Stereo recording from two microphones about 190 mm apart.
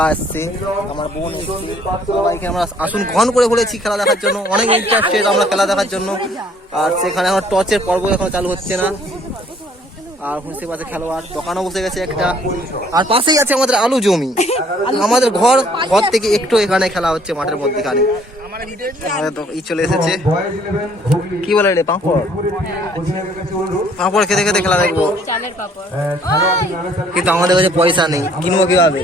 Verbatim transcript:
আসছে, আমার বোন এসছে, সবাইকে আমরা আসুন ঘন করে বলেছি খেলা দেখার জন্য, অনেক ইন্টারেস্টেড আমরা খেলা দেখার জন্য। আর সেখানে আমার টর্চের পর্ব এখন চালু হচ্ছে না। আর হুঁসে পাশে খেলোয়াড় দোকানও বসে গেছে একটা, আর পাশেই আছে আমাদের আলু জমি, আমাদের ঘর ঘর থেকে একটু এখানে খেলা হচ্ছে মাঠের মধ্যখানে। ই চলে এসেছে, কি বলে রে পাঁপড়, পাঁপড় খেতে খেতে খেলা দেখবো, কিন্তু আমাদের কাছে পয়সা নেই, কিনবো কিভাবে?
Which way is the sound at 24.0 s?
Centre (ahead or behind).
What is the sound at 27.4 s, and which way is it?
A man's voice, 25° right (ahead or behind).